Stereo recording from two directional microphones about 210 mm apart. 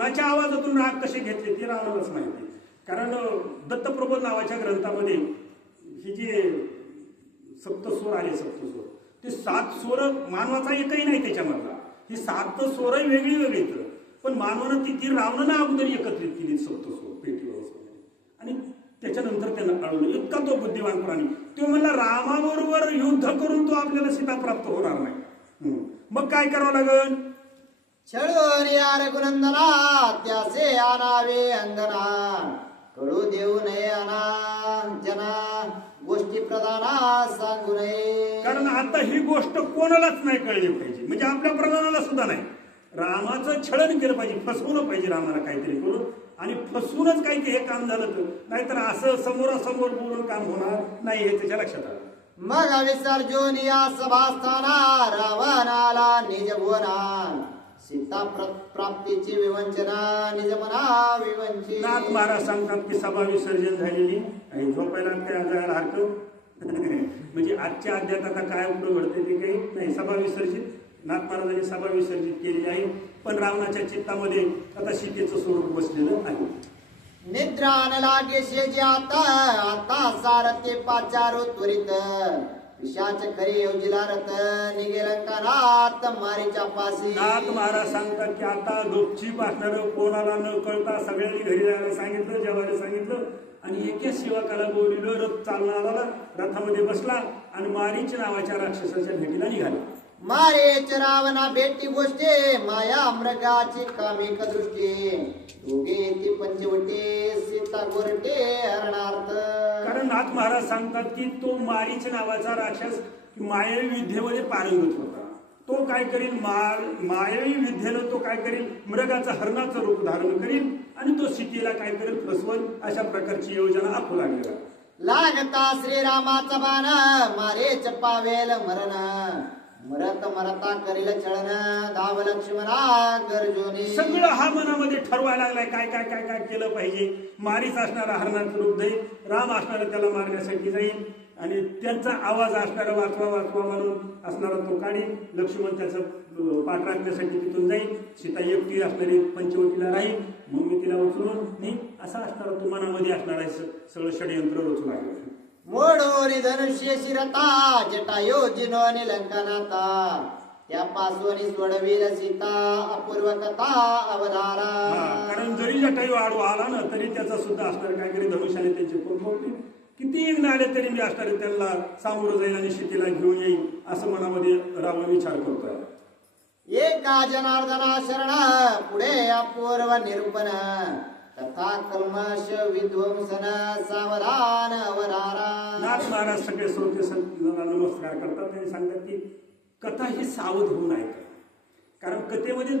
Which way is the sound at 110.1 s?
15° left (ahead or behind).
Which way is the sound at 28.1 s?
15° right (ahead or behind).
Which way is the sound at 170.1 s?
15° left (ahead or behind).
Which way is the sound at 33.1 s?
15° right (ahead or behind).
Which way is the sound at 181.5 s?
20° right (ahead or behind).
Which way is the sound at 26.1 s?
15° left (ahead or behind).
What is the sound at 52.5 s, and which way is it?
A man's voice, 15° right (ahead or behind).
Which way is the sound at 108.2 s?
20° right (ahead or behind).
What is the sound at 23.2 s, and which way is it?
A man's voice, 15° left (ahead or behind).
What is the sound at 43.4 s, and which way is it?
A man's voice, 15° left (ahead or behind).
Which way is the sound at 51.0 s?
15° left (ahead or behind).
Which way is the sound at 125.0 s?
20° right (ahead or behind).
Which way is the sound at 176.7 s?
20° right (ahead or behind).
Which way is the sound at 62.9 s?
15° left (ahead or behind).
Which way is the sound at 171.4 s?
15° left (ahead or behind).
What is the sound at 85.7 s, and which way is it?
Speech, 15° right (ahead or behind).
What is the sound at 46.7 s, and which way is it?
A man's voice, 15° left (ahead or behind).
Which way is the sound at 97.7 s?
15° left (ahead or behind).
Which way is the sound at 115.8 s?
15° left (ahead or behind).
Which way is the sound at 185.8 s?
15° left (ahead or behind).